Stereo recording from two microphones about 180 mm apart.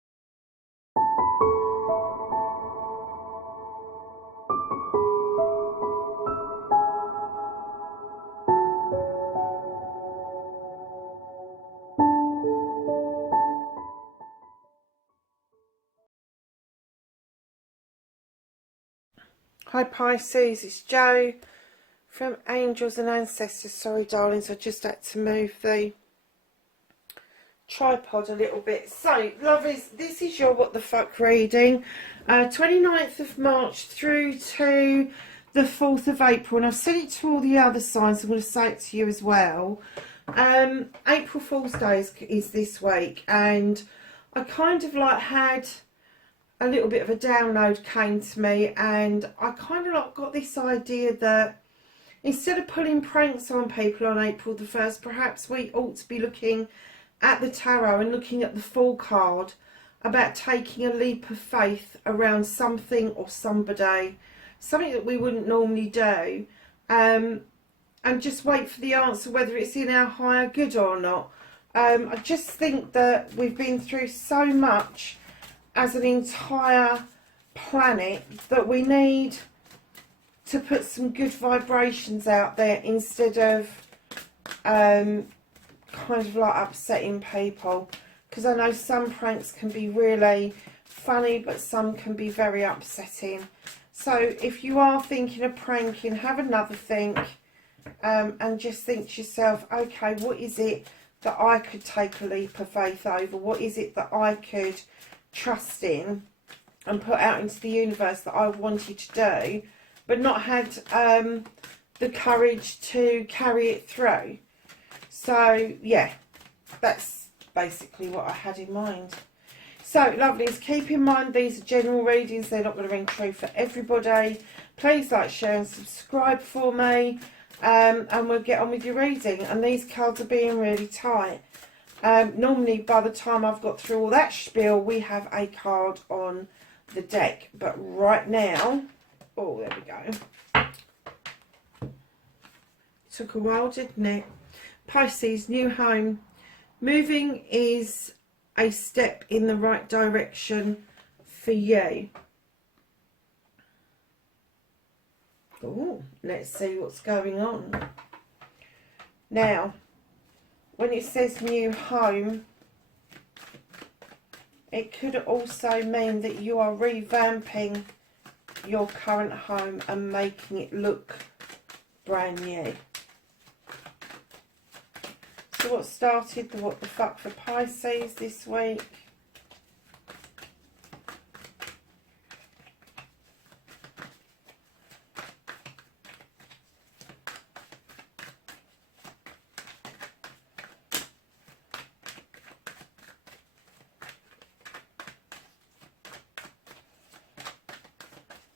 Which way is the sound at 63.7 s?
50° left (ahead or behind).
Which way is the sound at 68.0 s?
50° left (ahead or behind).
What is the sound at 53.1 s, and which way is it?
Speech, 55° left (ahead or behind).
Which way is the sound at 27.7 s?
35° left (ahead or behind).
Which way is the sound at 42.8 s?
55° left (ahead or behind).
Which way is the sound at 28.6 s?
60° left (ahead or behind).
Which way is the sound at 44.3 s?
55° left (ahead or behind).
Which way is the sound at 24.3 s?
50° left (ahead or behind).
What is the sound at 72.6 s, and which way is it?
Speech, 45° left (ahead or behind).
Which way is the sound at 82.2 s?
50° left (ahead or behind).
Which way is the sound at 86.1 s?
50° left (ahead or behind).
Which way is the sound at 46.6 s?
55° left (ahead or behind).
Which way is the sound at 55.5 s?
55° left (ahead or behind).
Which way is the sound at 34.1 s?
60° left (ahead or behind).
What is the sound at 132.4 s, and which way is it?
Speech, 50° left (ahead or behind).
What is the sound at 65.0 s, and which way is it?
Speech, 50° left (ahead or behind).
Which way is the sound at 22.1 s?
10° left (ahead or behind).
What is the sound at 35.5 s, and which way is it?
Speech, 45° left (ahead or behind).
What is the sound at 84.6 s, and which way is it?
Speech, 50° left (ahead or behind).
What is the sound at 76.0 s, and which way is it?
Speech, 45° left (ahead or behind).